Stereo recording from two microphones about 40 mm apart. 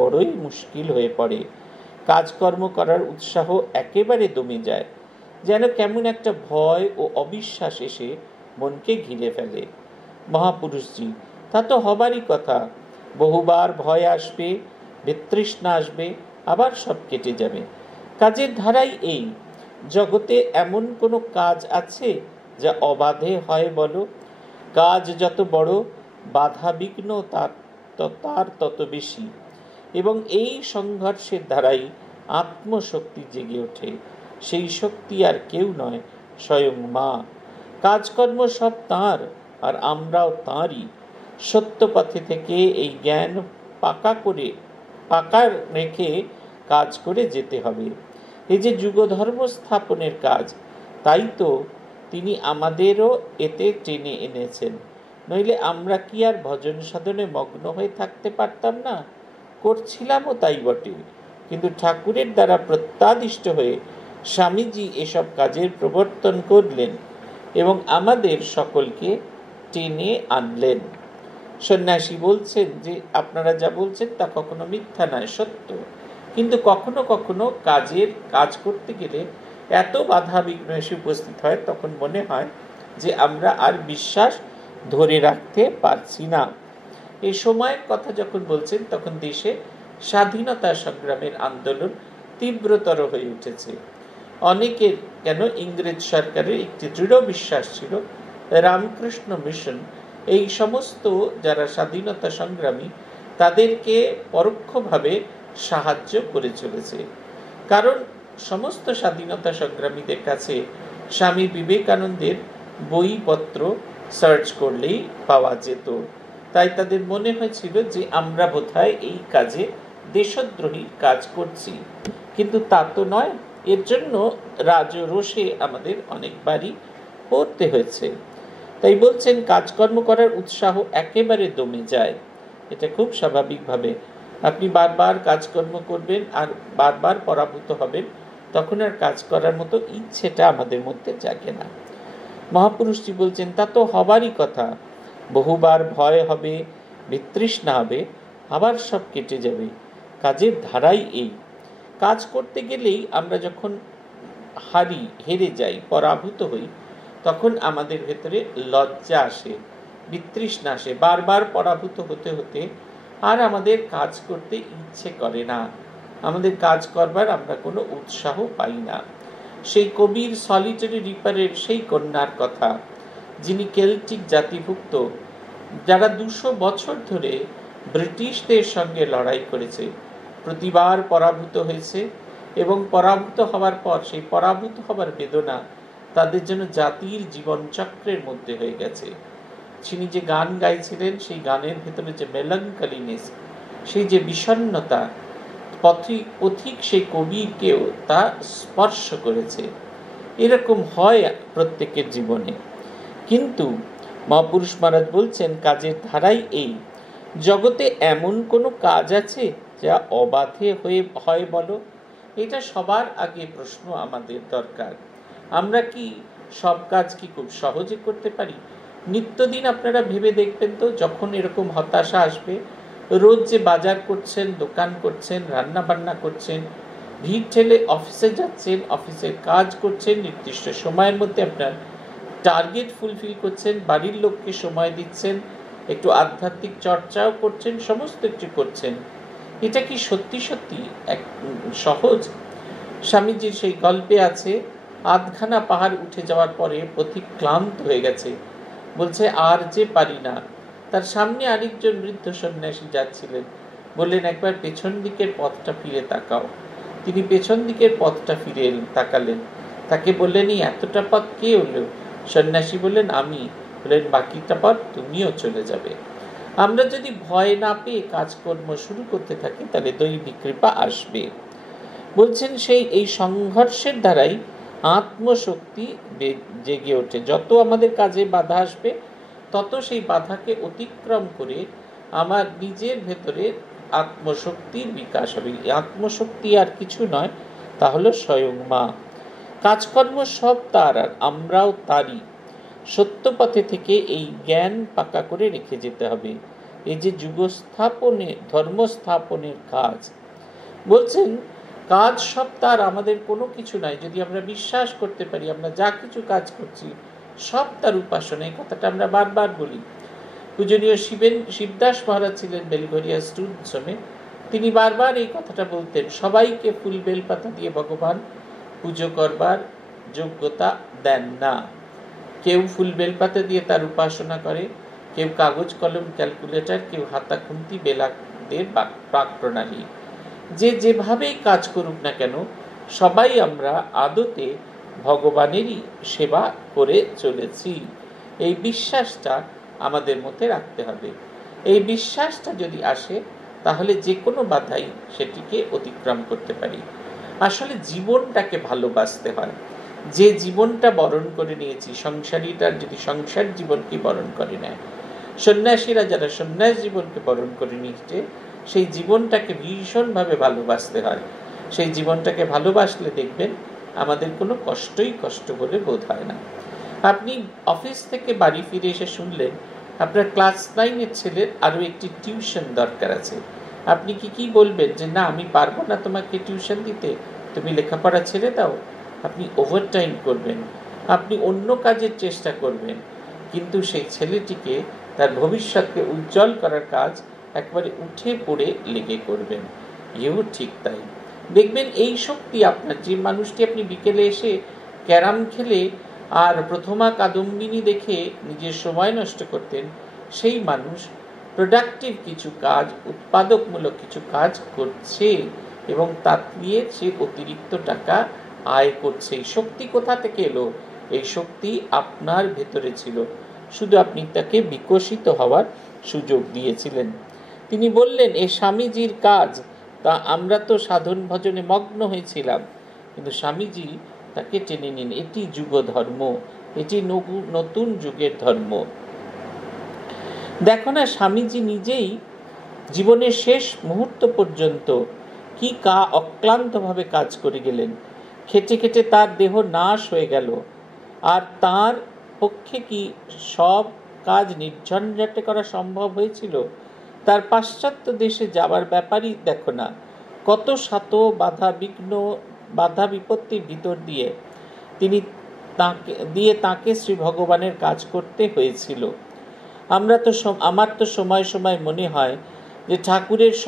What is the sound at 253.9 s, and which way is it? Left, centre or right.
Speech, left.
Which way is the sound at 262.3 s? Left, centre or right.
Left.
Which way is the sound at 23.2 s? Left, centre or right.
Left.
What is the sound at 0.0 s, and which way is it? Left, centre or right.
A woman's voice, left.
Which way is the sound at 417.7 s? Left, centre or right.
Left.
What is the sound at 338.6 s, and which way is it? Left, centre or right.
A man's voice, left.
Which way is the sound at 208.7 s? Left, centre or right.
Left.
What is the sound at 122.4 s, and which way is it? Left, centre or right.
Speech, left.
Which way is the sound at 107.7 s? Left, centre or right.
Centre.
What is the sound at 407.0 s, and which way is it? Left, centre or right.
Speech, left.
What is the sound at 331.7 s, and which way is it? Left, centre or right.
Speech, centre.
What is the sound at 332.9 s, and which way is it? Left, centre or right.
A man's voice, left.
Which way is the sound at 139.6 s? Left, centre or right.
Left.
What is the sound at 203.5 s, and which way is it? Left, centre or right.
Speech, left.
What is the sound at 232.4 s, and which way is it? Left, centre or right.
Speech, left.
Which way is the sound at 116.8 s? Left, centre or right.
Left.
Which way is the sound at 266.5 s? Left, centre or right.
Left.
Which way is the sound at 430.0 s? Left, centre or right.
Left.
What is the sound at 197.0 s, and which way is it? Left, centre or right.
Speech, centre.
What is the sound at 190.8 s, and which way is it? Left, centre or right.
Speech, left.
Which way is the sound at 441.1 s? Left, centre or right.
Left.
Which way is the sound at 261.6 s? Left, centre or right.
Centre.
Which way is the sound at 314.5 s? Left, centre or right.
Left.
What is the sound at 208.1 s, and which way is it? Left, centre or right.
Speech, centre.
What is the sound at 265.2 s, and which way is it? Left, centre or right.
Speech, centre.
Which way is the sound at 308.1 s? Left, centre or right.
Left.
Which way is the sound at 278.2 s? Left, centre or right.
Left.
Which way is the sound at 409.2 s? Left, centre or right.
Left.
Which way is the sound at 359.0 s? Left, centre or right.
Centre.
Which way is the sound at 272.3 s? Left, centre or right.
Left.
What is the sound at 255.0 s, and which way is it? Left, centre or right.
Speech, left.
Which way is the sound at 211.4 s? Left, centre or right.
Centre.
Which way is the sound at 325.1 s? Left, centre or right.
Left.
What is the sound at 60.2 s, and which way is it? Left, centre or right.
A man's voice, centre.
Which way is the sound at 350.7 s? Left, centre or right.
Left.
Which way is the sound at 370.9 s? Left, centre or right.
Left.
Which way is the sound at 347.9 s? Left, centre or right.
Centre.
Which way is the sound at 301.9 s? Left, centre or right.
Left.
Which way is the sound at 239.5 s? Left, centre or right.
Left.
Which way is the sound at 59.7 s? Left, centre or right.
Left.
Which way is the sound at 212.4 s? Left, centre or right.
Left.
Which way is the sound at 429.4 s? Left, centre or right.
Centre.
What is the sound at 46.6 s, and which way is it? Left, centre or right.
Speech, left.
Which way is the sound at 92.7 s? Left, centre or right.
Left.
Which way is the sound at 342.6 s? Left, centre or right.
Left.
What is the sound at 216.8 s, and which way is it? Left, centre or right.
Speech, left.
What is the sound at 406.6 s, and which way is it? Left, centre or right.
Speech, left.